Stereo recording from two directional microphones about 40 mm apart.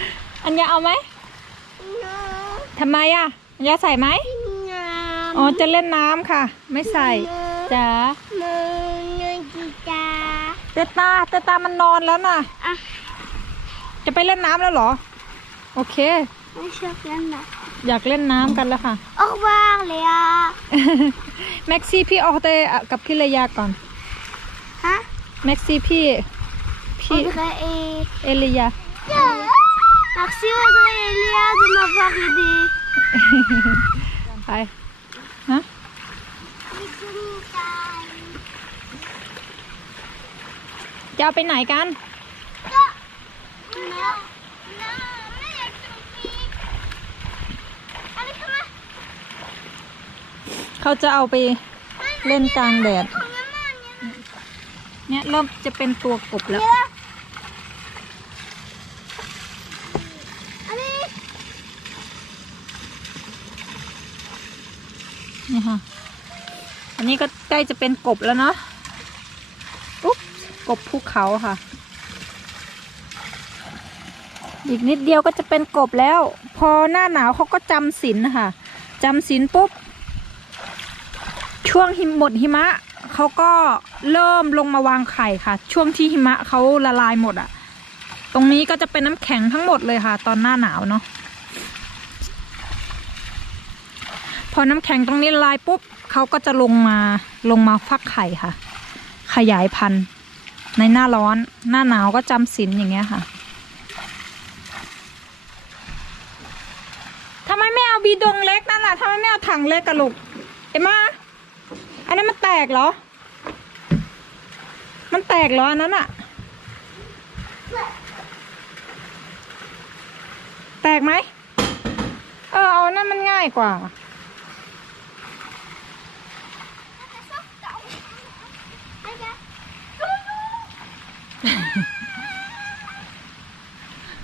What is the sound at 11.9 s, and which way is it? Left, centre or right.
Speech, left.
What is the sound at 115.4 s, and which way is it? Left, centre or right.
Speech, left.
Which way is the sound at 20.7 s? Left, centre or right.
Left.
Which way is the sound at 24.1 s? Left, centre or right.
Left.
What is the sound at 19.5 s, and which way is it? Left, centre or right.
Child singing, centre.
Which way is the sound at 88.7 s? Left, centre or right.
Left.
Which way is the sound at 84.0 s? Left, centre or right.
Left.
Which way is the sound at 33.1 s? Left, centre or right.
Left.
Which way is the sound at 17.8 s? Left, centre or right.
Left.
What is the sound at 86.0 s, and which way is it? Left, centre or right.
A woman's voice, left.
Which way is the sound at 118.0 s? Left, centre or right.
Left.